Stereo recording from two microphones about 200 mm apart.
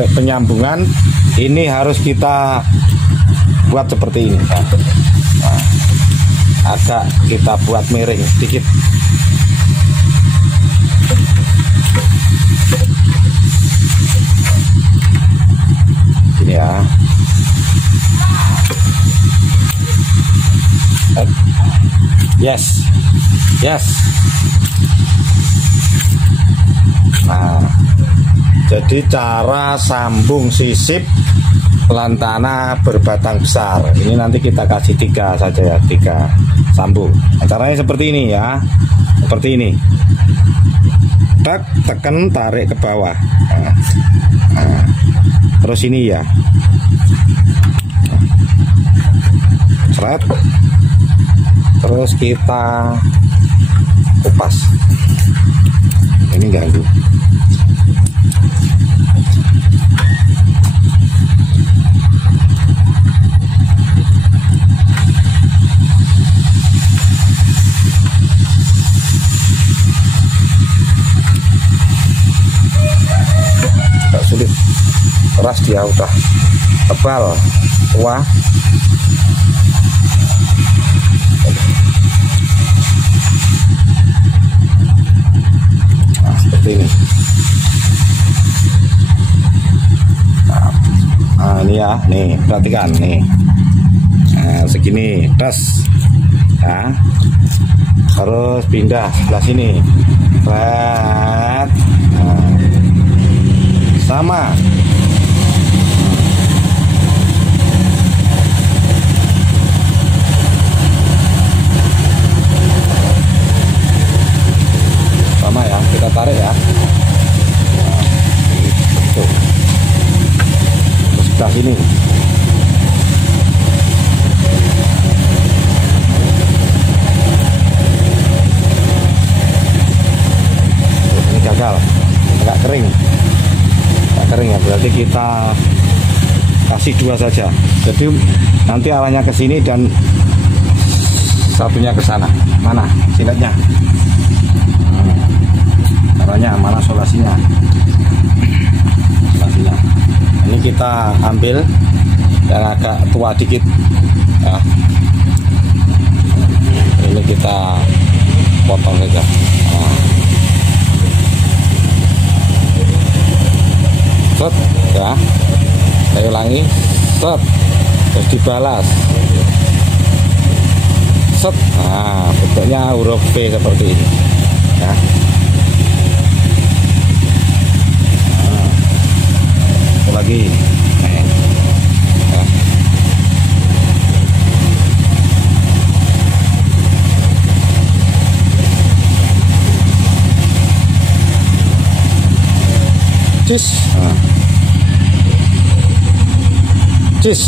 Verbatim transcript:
Penyambungan ini harus kita buat seperti ini. Nah, agak kita buat miring sedikit. Ini ya. Yes, yes. Nah, jadi cara sambung sisip lantana berbatang besar ini nanti kita kasih tiga saja ya, tiga sambung. Nah, caranya seperti ini ya, seperti ini. Tak, tekan, tarik ke bawah. Nah, nah. Terus ini ya, seret. Terus kita kupas. Ini ganggu. Agak sulit, keras dia, udah tebal, tua. Nah, seperti ini. Nah, ini ya, nih perhatikan nih. Nah, segini, das. Nah, terus pindah sebelah sini. Nah, sama. Sama ya, kita tarik ya. Nah, gitu. Terus sebelah sini. Ini gagal, agak kering. Agak kering ya, berarti kita kasih dua saja. Jadi nanti arahnya ke sini dan satunya ke sana. Mana siletnya? Caranya mana solasinya? Solasinya. Ini kita ambil yang agak tua dikit ya. Ini kita potong saja. Nah. Set ya. Saya ulangi. Set. Terus dibalas. Set. Nah, bentuknya huruf V seperti ini ya. Lagi eh. Ya. Cis nah. Cis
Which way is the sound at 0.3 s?
25° right (ahead or behind).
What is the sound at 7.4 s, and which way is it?
Speech, 25° right (ahead or behind).